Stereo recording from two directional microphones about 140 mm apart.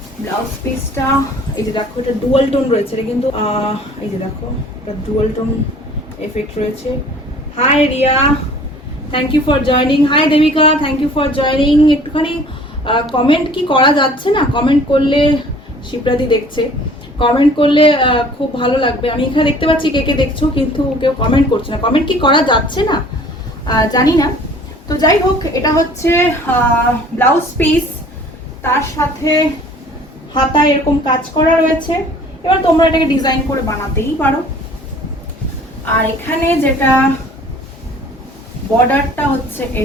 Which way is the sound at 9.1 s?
35° left (ahead or behind).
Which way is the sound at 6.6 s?
50° left (ahead or behind).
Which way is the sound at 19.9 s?
35° left (ahead or behind).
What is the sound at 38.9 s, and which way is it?
A woman's voice, 15° left (ahead or behind).